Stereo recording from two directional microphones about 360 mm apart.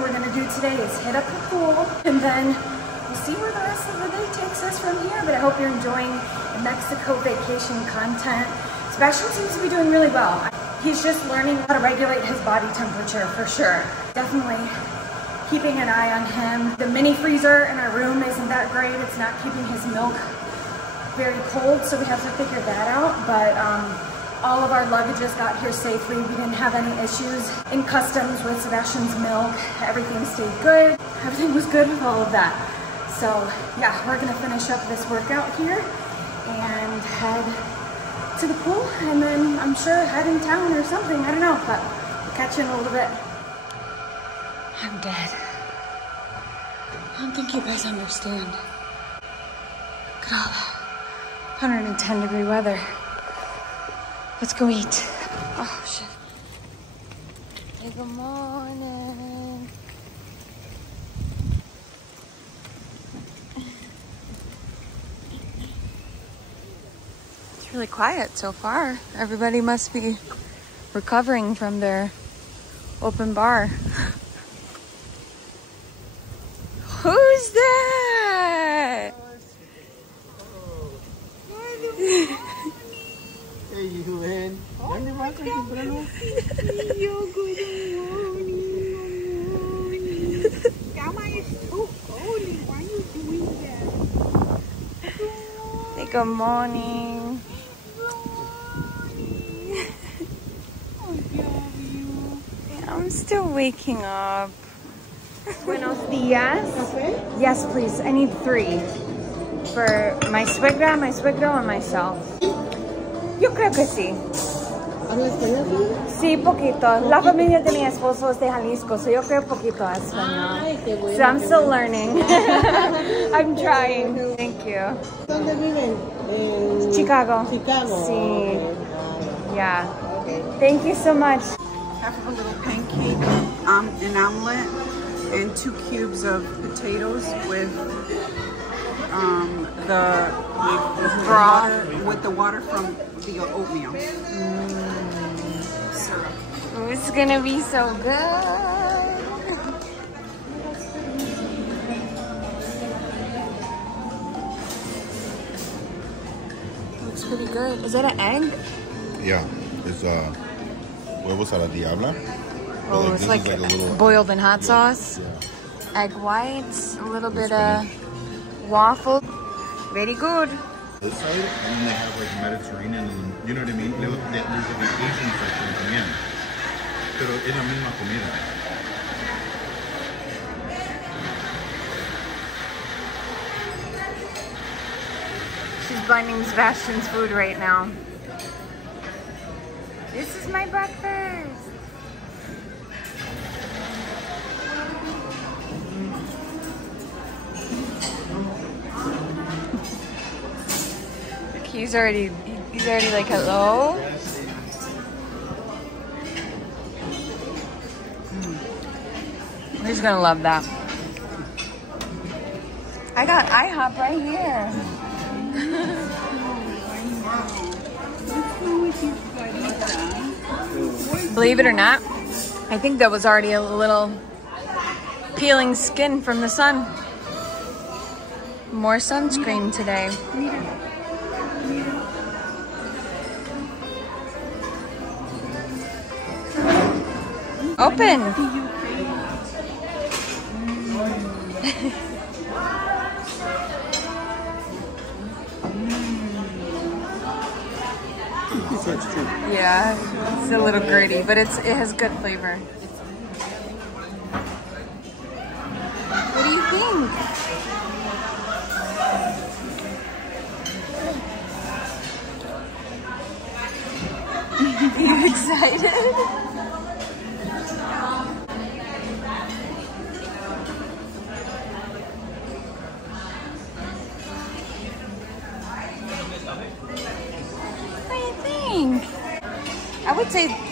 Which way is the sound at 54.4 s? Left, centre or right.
Centre.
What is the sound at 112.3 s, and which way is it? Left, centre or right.
Music, centre.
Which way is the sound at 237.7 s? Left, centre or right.
Centre.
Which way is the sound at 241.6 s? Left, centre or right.
Centre.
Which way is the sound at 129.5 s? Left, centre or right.
Centre.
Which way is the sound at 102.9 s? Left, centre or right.
Centre.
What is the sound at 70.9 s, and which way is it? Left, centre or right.
Speech, centre.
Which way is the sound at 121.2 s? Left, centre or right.
Centre.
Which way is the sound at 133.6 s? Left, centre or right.
Centre.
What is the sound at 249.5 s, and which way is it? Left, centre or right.
A woman's voice, centre.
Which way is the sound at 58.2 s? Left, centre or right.
Centre.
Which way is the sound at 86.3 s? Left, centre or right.
Centre.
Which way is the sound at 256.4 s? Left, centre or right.
Centre.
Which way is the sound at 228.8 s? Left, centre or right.
Centre.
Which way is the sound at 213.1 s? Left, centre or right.
Centre.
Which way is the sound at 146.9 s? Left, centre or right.
Centre.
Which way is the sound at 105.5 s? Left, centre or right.
Centre.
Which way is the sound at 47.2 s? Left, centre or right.
Centre.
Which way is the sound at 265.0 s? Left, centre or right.
Centre.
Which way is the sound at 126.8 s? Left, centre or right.
Centre.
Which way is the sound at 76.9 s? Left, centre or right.
Centre.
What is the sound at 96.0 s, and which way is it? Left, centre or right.
Speech, centre.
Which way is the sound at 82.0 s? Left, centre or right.
Centre.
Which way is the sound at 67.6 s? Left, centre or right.
Centre.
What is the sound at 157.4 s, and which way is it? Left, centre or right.
Speech, centre.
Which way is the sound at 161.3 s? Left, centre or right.
Right.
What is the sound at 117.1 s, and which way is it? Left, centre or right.
A woman's voice, centre.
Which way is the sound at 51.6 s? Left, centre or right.
Centre.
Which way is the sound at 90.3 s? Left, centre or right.
Centre.